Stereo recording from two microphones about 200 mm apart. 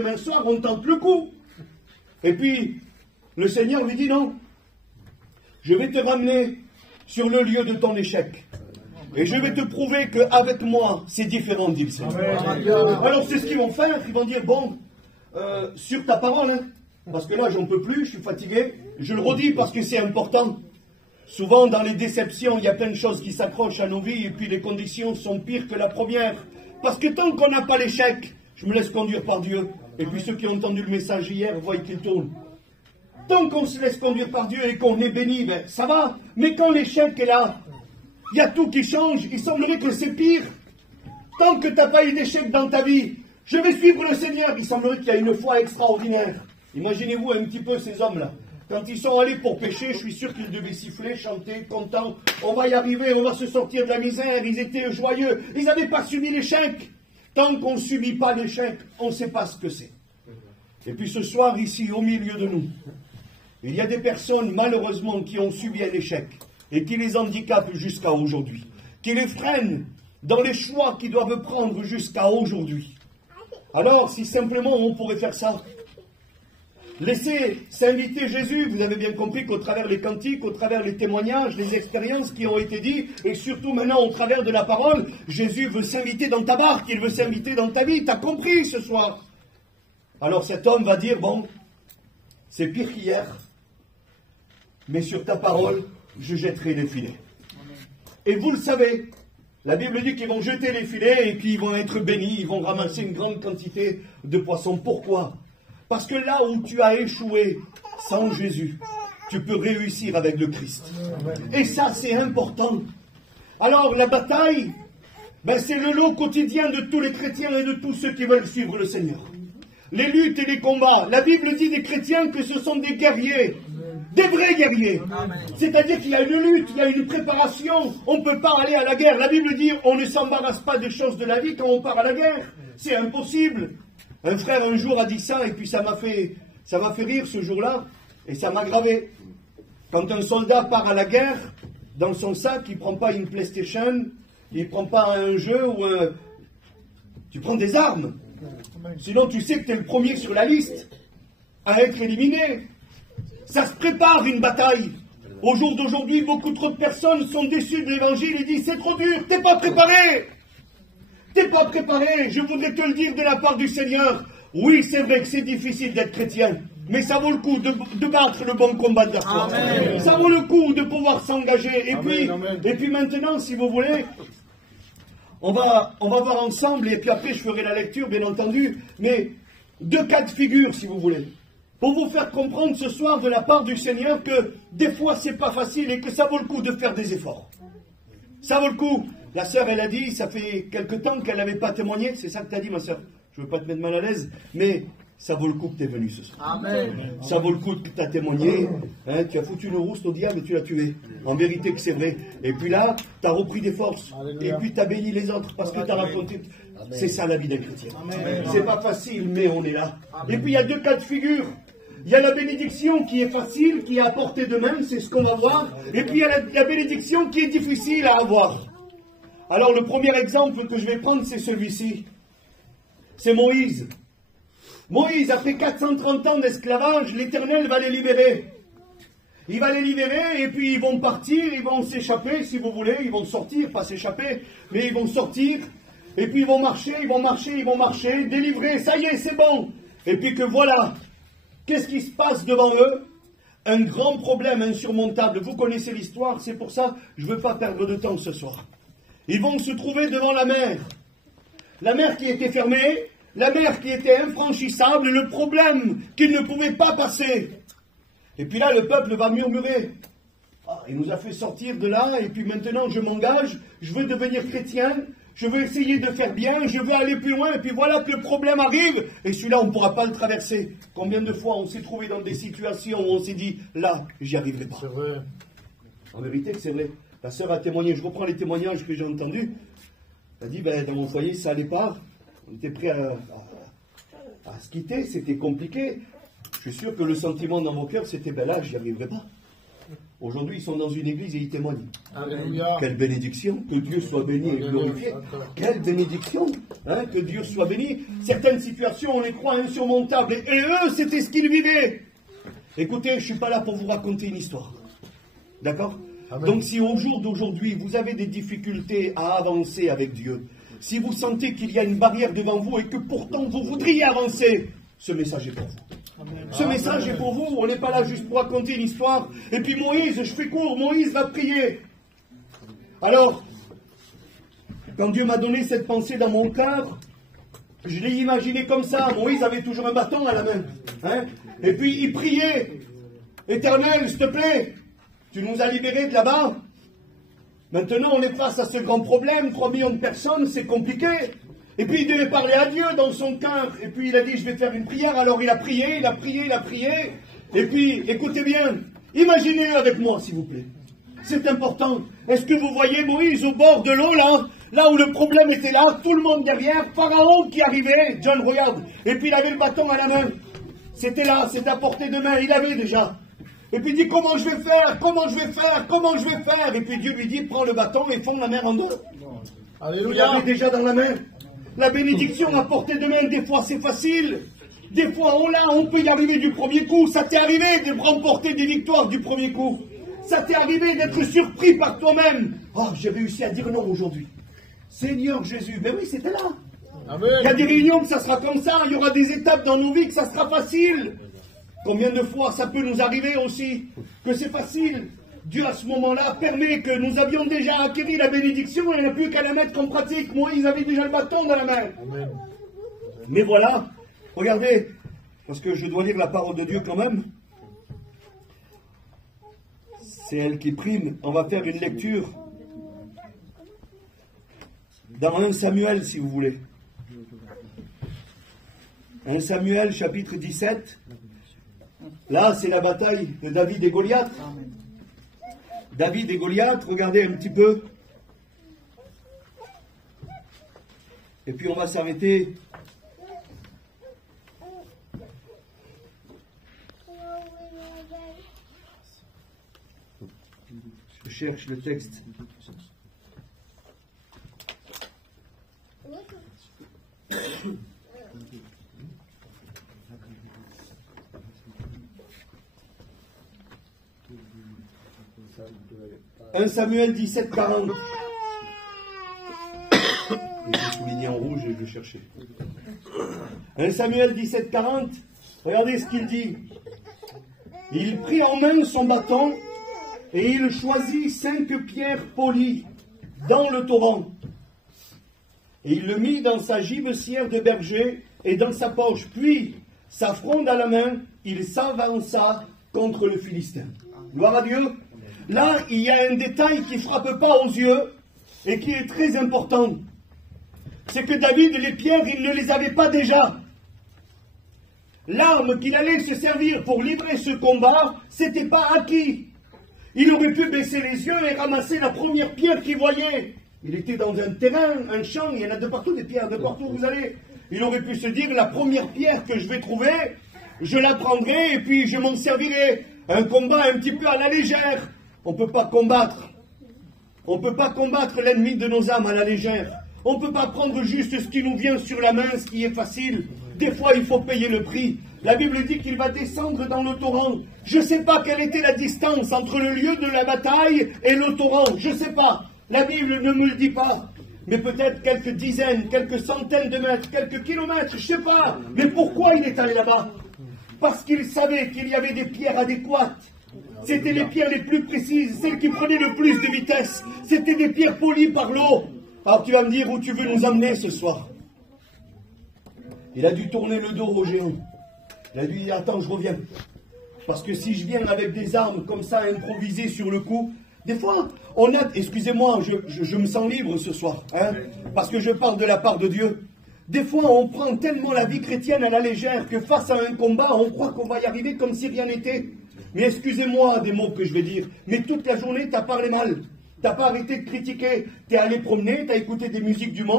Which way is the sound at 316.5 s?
40° right (ahead or behind).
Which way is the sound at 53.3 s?
40° right (ahead or behind).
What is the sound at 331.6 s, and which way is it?
A man's voice, 40° right (ahead or behind).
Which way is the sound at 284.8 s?
45° right (ahead or behind).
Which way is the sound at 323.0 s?
40° right (ahead or behind).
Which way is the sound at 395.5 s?
40° right (ahead or behind).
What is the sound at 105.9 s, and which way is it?
A man's voice, 40° right (ahead or behind).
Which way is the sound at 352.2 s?
40° right (ahead or behind).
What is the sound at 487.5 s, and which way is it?
Speech, 40° right (ahead or behind).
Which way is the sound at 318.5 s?
40° right (ahead or behind).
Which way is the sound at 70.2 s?
40° right (ahead or behind).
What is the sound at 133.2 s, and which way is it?
Speech, 40° right (ahead or behind).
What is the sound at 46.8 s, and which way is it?
Speech, 40° right (ahead or behind).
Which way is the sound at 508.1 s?
40° right (ahead or behind).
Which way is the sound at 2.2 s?
40° right (ahead or behind).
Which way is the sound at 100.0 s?
40° right (ahead or behind).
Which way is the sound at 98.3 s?
40° right (ahead or behind).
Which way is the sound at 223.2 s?
40° right (ahead or behind).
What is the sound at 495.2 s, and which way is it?
Speech, 40° right (ahead or behind).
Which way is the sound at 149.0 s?
40° right (ahead or behind).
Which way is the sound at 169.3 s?
20° right (ahead or behind).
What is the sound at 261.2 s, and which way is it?
Speech, 40° right (ahead or behind).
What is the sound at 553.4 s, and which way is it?
Speech, 40° right (ahead or behind).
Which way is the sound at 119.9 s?
40° right (ahead or behind).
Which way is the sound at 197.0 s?
40° right (ahead or behind).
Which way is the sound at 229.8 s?
40° right (ahead or behind).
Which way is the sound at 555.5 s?
40° right (ahead or behind).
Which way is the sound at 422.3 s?
40° right (ahead or behind).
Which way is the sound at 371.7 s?
40° right (ahead or behind).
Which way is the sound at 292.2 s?
20° right (ahead or behind).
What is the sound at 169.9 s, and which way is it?
A man's voice, 40° right (ahead or behind).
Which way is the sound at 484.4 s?
40° right (ahead or behind).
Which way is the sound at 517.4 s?
40° right (ahead or behind).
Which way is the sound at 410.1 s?
40° right (ahead or behind).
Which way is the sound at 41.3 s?
45° right (ahead or behind).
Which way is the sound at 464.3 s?
40° right (ahead or behind).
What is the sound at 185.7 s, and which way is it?
A man's voice, 40° right (ahead or behind).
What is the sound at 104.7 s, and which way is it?
A man's voice, 40° right (ahead or behind).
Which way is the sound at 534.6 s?
40° right (ahead or behind).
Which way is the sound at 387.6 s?
40° right (ahead or behind).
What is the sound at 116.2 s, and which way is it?
Speech, 40° right (ahead or behind).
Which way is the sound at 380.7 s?
40° right (ahead or behind).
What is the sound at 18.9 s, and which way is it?
A man's voice, 40° right (ahead or behind).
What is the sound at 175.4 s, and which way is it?
A man's voice, 40° right (ahead or behind).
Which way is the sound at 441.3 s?
40° right (ahead or behind).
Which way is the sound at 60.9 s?
40° right (ahead or behind).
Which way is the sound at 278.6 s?
40° right (ahead or behind).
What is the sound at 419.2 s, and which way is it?
A man's voice, 40° right (ahead or behind).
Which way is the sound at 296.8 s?
40° right (ahead or behind).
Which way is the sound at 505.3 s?
40° right (ahead or behind).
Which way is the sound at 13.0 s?
40° right (ahead or behind).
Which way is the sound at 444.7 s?
30° right (ahead or behind).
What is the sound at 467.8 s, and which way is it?
A man's voice, 40° right (ahead or behind).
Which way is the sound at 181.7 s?
45° right (ahead or behind).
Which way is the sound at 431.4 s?
40° right (ahead or behind).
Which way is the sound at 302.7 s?
40° right (ahead or behind).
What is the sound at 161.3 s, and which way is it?
A man's voice, 40° right (ahead or behind).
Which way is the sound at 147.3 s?
40° right (ahead or behind).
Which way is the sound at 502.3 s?
35° right (ahead or behind).